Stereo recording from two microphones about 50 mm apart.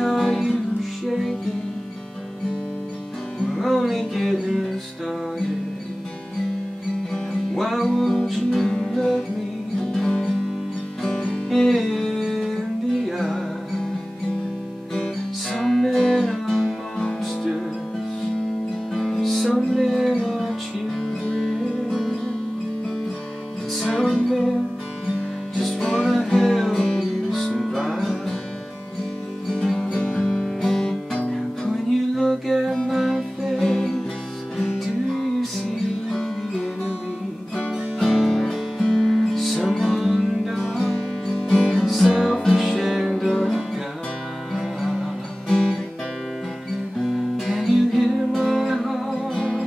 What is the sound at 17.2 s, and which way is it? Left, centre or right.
Music, centre.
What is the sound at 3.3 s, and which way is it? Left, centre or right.
Music, centre.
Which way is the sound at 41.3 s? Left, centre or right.
Centre.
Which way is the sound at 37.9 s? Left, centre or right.
Centre.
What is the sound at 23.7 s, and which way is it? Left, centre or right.
Music, centre.